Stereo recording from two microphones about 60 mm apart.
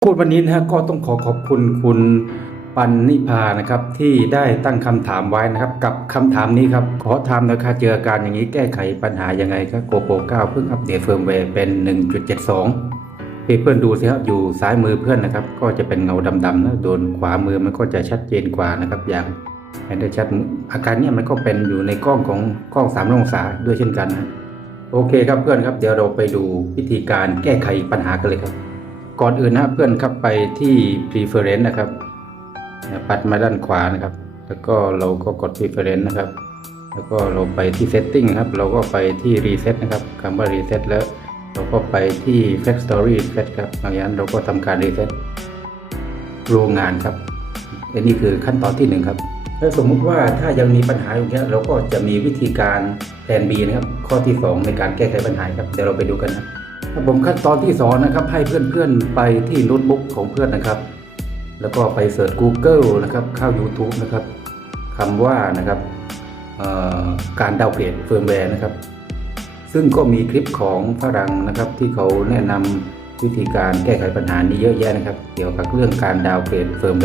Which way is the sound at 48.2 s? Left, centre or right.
Right.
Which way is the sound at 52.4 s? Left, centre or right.
Right.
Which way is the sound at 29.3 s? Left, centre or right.
Right.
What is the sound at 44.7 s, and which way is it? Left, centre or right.
Speech, right.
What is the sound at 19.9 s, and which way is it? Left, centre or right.
A man's voice, right.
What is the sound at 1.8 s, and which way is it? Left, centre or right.
Speech, right.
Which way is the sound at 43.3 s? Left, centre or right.
Right.